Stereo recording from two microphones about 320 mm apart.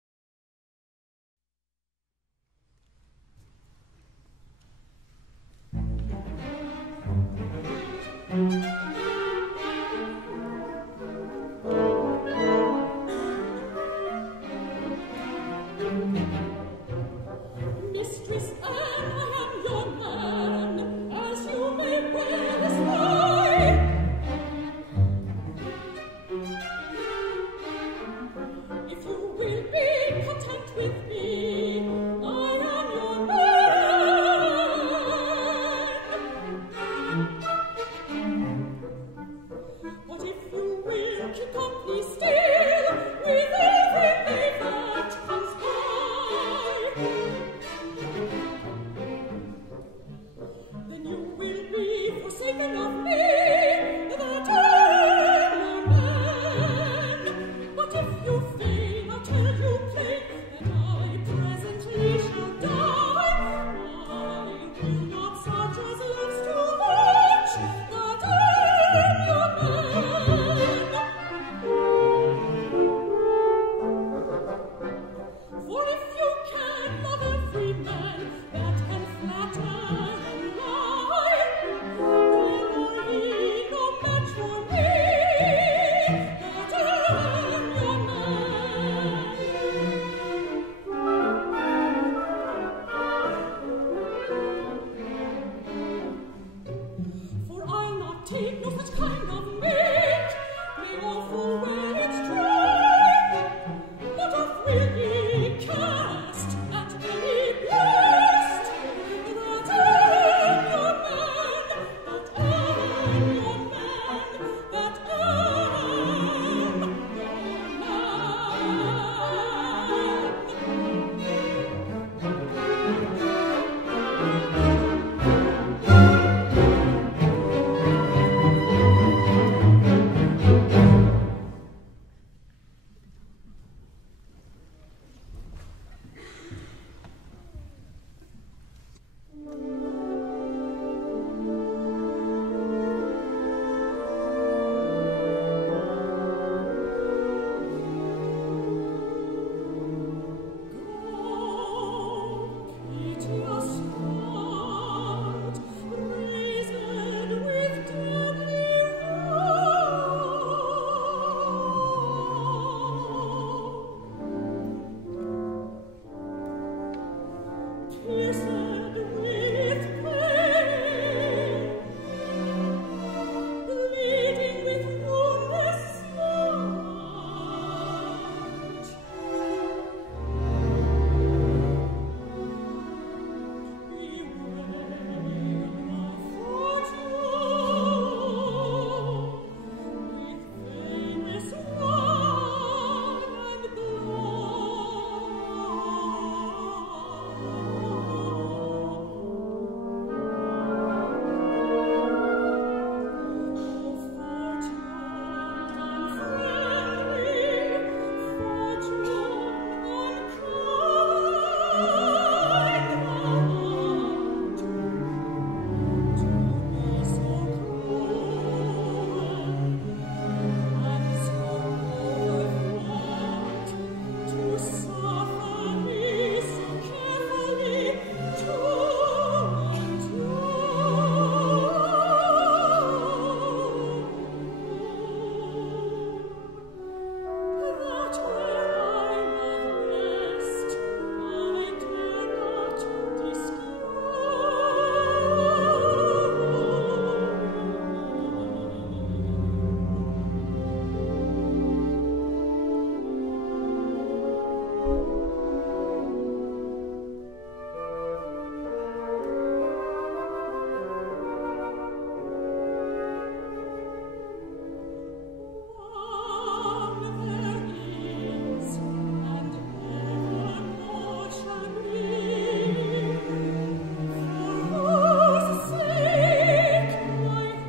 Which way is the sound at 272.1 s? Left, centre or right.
Centre.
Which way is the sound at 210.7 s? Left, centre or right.
Centre.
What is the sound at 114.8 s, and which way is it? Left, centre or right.
Opera, centre.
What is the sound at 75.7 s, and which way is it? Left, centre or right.
Opera, centre.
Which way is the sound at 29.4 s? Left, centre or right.
Centre.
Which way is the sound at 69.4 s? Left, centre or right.
Centre.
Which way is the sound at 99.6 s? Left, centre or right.
Centre.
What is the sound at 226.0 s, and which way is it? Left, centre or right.
Opera, centre.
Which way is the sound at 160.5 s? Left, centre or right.
Centre.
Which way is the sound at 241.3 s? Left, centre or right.
Centre.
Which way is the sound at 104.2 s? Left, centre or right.
Centre.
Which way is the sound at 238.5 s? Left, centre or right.
Centre.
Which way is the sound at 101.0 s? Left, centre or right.
Centre.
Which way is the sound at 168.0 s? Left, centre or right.
Centre.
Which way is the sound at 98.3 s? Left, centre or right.
Centre.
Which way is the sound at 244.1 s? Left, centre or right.
Centre.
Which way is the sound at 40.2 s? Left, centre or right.
Centre.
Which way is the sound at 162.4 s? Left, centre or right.
Centre.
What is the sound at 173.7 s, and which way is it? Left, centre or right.
Opera, centre.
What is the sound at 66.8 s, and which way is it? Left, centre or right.
Music, centre.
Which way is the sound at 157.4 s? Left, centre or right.
Centre.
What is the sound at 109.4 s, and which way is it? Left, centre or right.
Music, centre.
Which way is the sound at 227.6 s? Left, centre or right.
Centre.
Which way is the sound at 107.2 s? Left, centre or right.
Centre.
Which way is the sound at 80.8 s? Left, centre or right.
Centre.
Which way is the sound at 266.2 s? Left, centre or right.
Centre.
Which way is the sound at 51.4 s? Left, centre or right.
Centre.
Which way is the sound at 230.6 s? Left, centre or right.
Centre.